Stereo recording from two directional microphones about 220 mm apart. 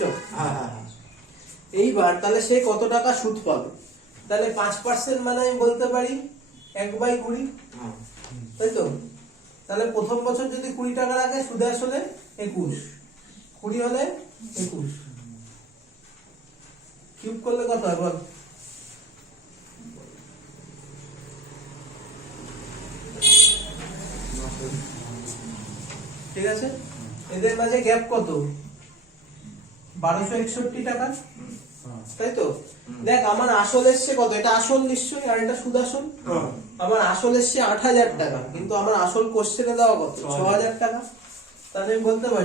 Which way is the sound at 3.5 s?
30° left (ahead or behind).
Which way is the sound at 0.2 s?
Centre (ahead or behind).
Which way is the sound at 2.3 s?
15° left (ahead or behind).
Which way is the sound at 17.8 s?
15° left (ahead or behind).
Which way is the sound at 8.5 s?
25° left (ahead or behind).